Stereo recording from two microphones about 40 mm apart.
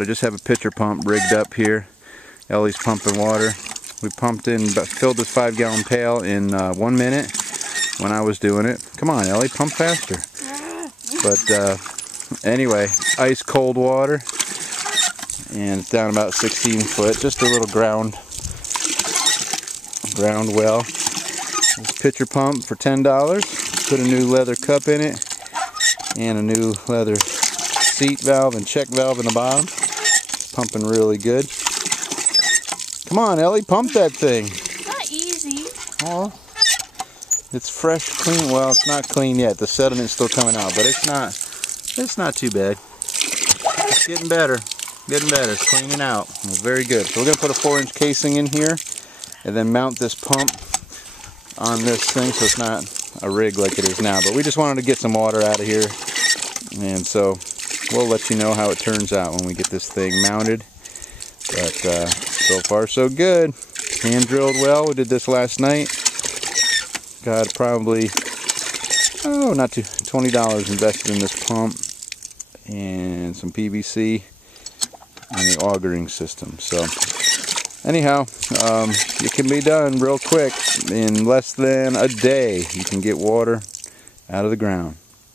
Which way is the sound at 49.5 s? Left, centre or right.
Left.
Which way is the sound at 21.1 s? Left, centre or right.
Left.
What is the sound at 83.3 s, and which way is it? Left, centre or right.
Speech, left.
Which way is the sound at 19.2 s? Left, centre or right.
Centre.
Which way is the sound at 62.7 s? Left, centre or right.
Left.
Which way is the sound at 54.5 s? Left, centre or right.
Left.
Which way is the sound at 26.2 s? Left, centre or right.
Left.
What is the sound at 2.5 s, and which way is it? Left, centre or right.
Speech, centre.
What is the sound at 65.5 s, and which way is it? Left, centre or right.
Rodents, centre.